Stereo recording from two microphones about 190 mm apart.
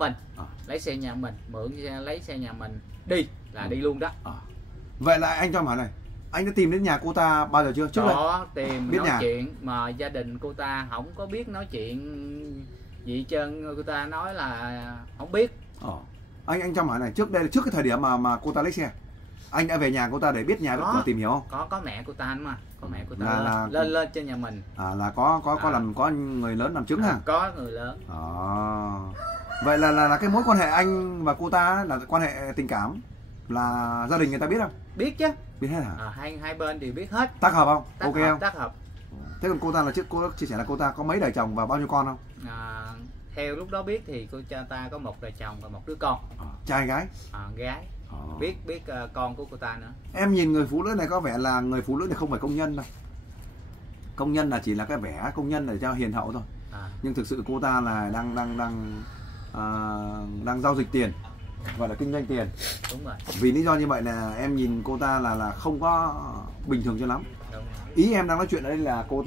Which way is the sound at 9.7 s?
10° right (ahead or behind).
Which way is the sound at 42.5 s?
10° right (ahead or behind).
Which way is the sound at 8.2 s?
5° right (ahead or behind).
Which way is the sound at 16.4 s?
20° left (ahead or behind).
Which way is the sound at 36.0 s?
10° right (ahead or behind).